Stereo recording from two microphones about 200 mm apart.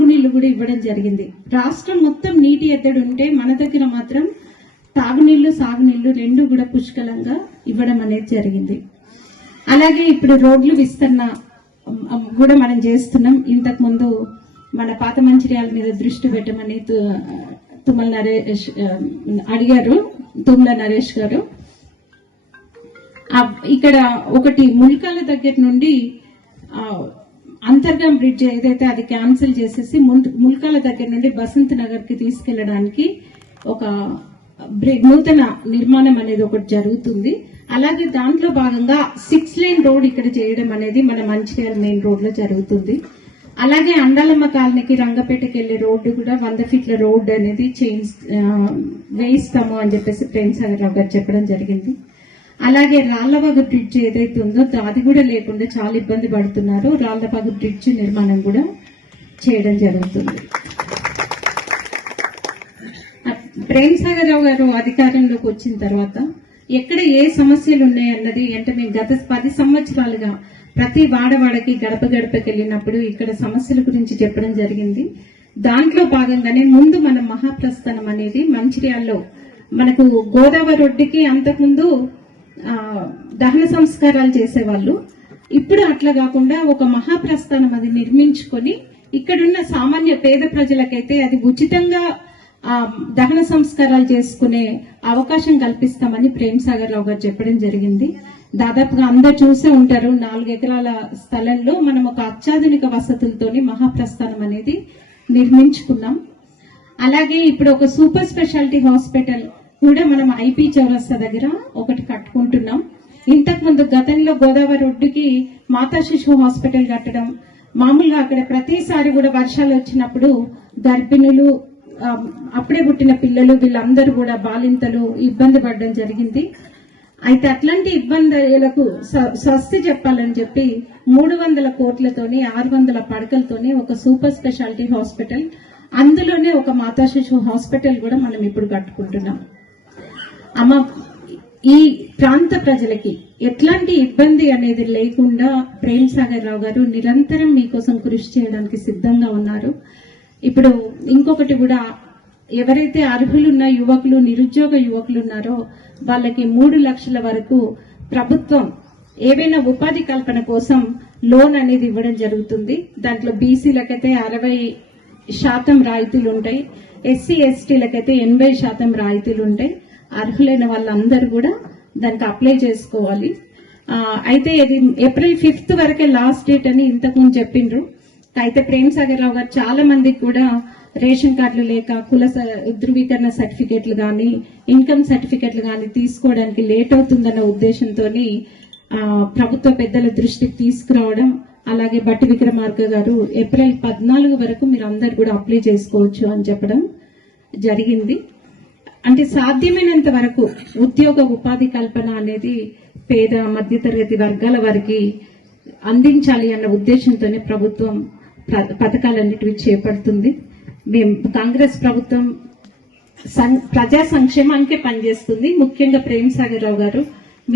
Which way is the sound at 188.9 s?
55° left (ahead or behind).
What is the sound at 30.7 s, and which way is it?
A woman's voice, 55° left (ahead or behind).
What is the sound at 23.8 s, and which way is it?
A woman's voice, 60° left (ahead or behind).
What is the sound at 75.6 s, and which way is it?
A man's voice, 60° left (ahead or behind).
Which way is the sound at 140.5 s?
60° left (ahead or behind).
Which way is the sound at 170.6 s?
60° left (ahead or behind).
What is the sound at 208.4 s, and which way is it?
A woman's voice, 45° left (ahead or behind).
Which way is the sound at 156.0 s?
60° left (ahead or behind).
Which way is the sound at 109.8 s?
55° left (ahead or behind).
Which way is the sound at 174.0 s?
60° left (ahead or behind).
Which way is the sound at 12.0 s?
60° left (ahead or behind).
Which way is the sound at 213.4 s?
40° left (ahead or behind).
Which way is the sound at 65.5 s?
55° left (ahead or behind).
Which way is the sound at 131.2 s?
60° left (ahead or behind).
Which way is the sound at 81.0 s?
60° left (ahead or behind).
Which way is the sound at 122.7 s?
60° left (ahead or behind).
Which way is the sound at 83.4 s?
55° left (ahead or behind).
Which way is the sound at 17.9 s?
55° left (ahead or behind).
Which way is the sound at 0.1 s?
65° left (ahead or behind).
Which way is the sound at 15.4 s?
55° left (ahead or behind).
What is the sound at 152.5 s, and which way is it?
A woman's voice, 60° left (ahead or behind).